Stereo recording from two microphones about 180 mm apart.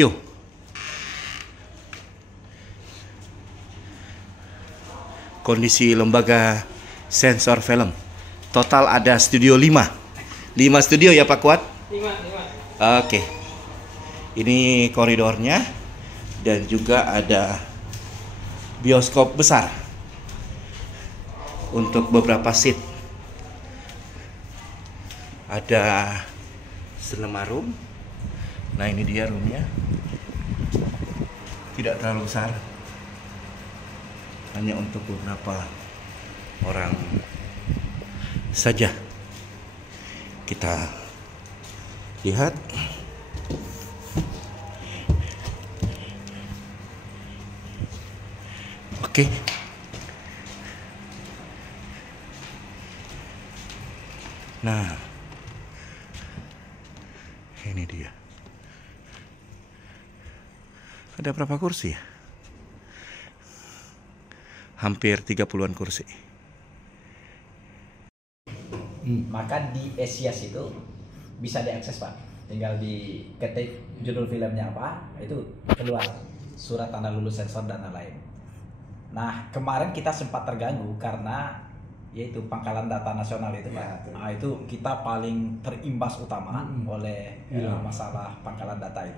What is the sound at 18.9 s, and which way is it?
A man's voice, 20° right (ahead or behind).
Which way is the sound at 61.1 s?
15° right (ahead or behind).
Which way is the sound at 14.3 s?
10° right (ahead or behind).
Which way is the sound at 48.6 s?
30° right (ahead or behind).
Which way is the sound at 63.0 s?
15° right (ahead or behind).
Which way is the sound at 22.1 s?
10° right (ahead or behind).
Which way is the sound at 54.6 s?
10° right (ahead or behind).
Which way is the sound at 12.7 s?
10° right (ahead or behind).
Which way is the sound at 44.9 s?
40° right (ahead or behind).